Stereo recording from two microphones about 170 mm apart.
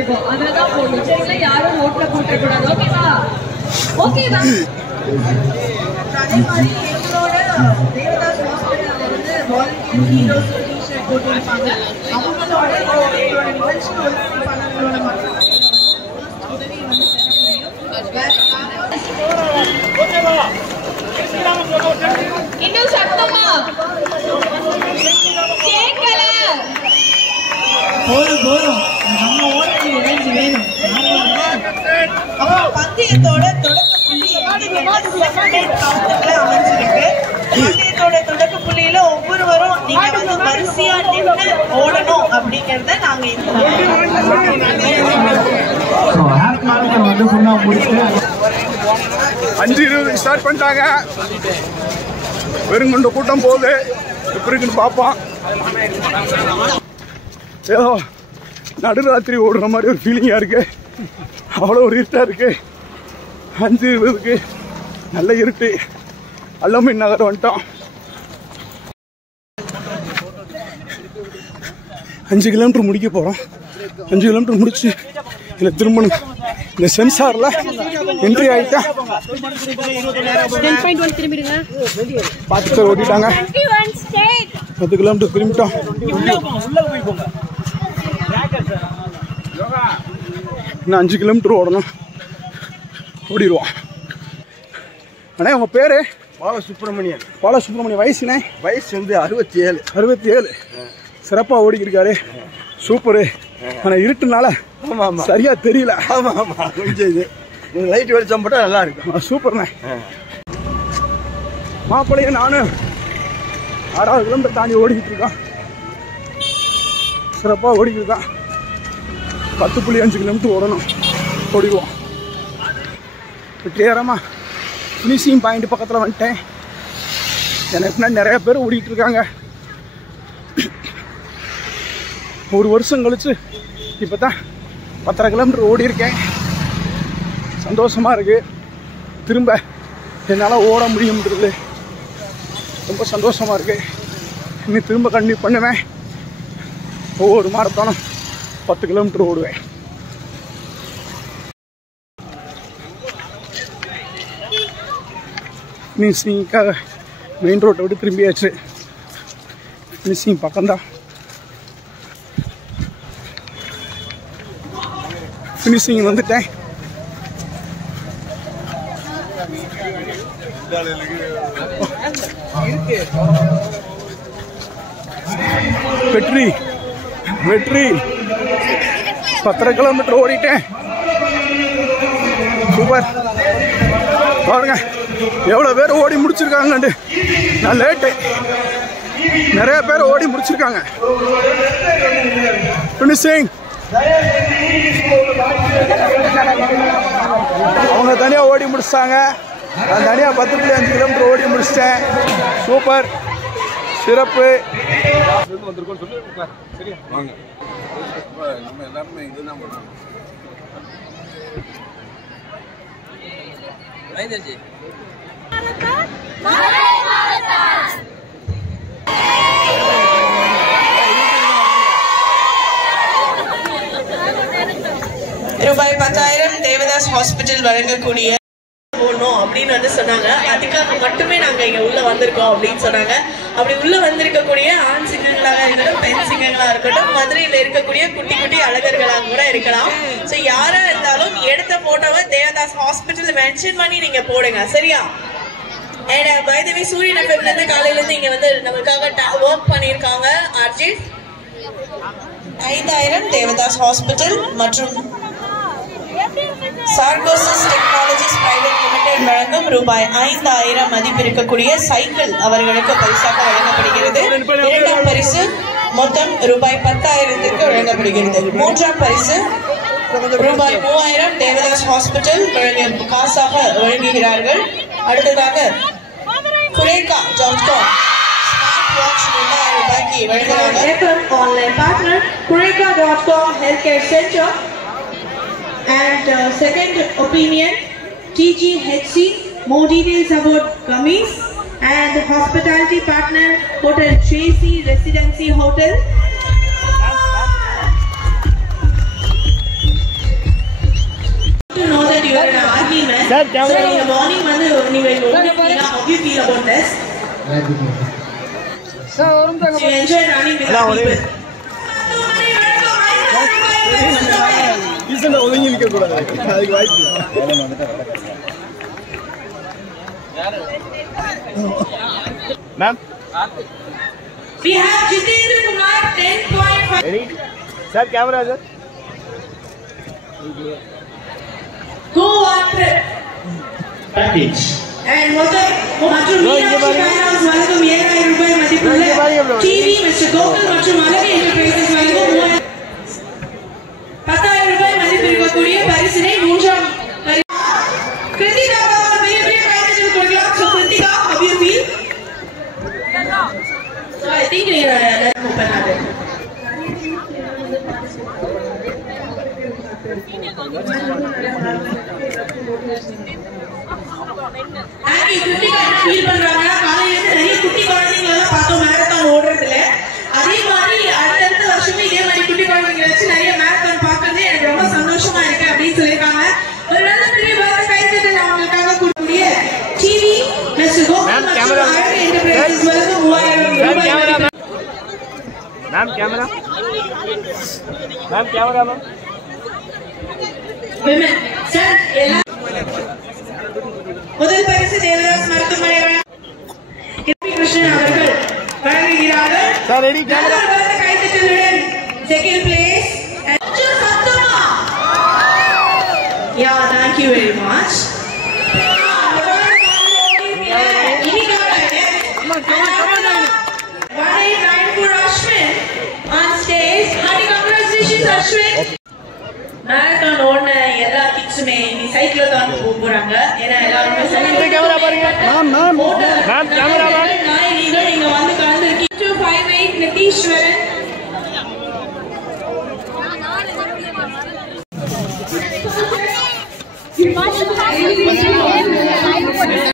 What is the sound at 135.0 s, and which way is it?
Speech, centre (ahead or behind).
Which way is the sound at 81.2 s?
50° left (ahead or behind).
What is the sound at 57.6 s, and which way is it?
Speech, 10° left (ahead or behind).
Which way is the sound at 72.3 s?
5° right (ahead or behind).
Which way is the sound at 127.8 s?
5° right (ahead or behind).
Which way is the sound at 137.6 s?
5° right (ahead or behind).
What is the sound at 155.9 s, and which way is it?
Speech, 15° right (ahead or behind).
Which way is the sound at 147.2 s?
Centre (ahead or behind).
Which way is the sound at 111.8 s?
20° left (ahead or behind).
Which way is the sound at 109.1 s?
20° left (ahead or behind).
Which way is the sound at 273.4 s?
50° right (ahead or behind).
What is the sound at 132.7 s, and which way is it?
Speech, 5° right (ahead or behind).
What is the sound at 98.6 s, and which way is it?
Speech, 10° right (ahead or behind).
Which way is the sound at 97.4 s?
15° left (ahead or behind).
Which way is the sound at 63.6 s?
10° left (ahead or behind).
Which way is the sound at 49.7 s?
Centre (ahead or behind).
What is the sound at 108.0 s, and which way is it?
Speech, 15° right (ahead or behind).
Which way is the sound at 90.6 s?
10° right (ahead or behind).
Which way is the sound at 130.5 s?
10° right (ahead or behind).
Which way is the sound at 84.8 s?
5° right (ahead or behind).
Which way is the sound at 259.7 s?
45° right (ahead or behind).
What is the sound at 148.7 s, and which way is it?
Speech, 5° right (ahead or behind).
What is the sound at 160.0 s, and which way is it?
Speech, 15° right (ahead or behind).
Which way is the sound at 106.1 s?
20° right (ahead or behind).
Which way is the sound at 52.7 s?
5° left (ahead or behind).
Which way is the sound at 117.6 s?
20° left (ahead or behind).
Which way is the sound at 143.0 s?
Centre (ahead or behind).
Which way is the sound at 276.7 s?
45° right (ahead or behind).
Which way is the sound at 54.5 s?
10° right (ahead or behind).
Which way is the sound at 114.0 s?
25° left (ahead or behind).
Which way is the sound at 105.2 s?
25° left (ahead or behind).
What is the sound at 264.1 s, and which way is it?
A woman's voice, 50° right (ahead or behind).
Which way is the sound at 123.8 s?
5° right (ahead or behind).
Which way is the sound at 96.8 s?
10° right (ahead or behind).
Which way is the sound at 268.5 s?
40° right (ahead or behind).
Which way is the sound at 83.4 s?
30° left (ahead or behind).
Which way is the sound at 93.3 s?
Centre (ahead or behind).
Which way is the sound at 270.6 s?
45° right (ahead or behind).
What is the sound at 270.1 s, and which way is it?
Speech, 30° right (ahead or behind).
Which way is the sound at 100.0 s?
20° left (ahead or behind).